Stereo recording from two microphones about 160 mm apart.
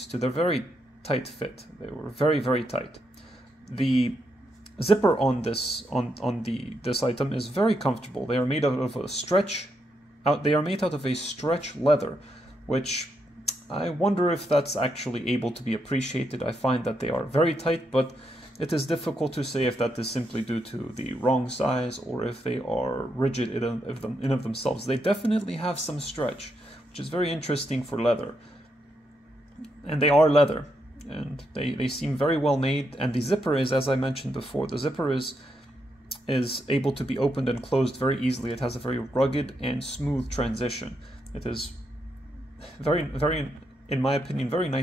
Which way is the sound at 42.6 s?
40° left (ahead or behind).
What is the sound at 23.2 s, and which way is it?
Speech, 40° left (ahead or behind).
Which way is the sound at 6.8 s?
35° left (ahead or behind).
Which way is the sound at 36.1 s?
35° left (ahead or behind).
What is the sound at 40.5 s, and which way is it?
Speech, 40° left (ahead or behind).